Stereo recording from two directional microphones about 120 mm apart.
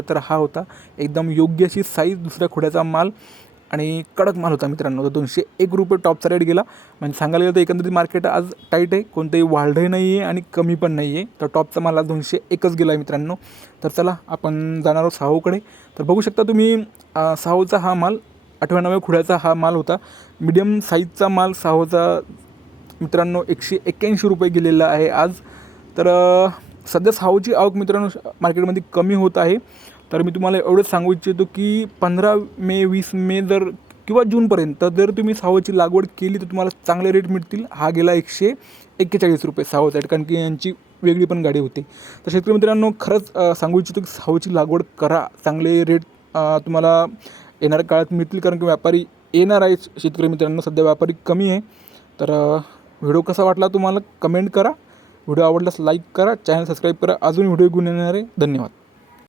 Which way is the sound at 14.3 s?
40° right (ahead or behind).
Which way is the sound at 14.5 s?
15° right (ahead or behind).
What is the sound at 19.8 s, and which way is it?
Speech, 35° right (ahead or behind).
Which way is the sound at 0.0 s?
25° right (ahead or behind).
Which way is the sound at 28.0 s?
35° right (ahead or behind).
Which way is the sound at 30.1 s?
10° right (ahead or behind).